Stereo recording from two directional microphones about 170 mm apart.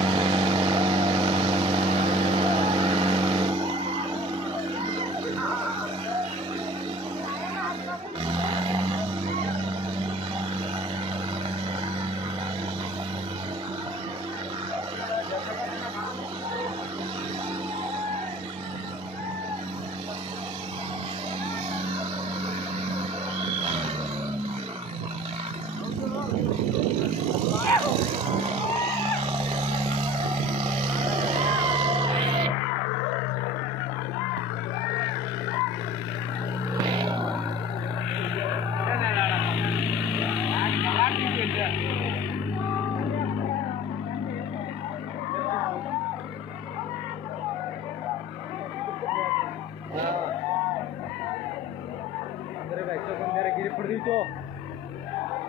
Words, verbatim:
Andare vecchio con andare a gira per dito.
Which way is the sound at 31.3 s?
35° right (ahead or behind).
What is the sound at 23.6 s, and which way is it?
Vehicle, 35° right (ahead or behind).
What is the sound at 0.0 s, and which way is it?
Vehicle, 35° right (ahead or behind).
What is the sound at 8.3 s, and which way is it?
Roar, 35° right (ahead or behind).